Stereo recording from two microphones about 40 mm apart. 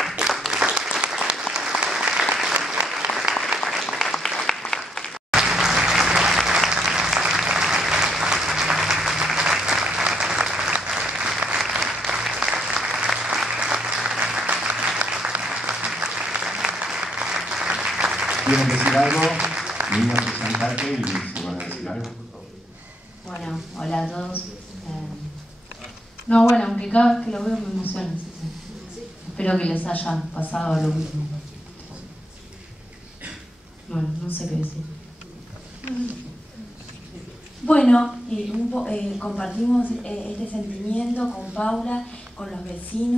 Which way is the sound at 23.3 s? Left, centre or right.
Centre.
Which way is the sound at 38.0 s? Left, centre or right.
Centre.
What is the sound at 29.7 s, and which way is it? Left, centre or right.
A woman's voice, left.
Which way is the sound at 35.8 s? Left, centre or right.
Right.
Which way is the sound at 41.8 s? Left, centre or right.
Left.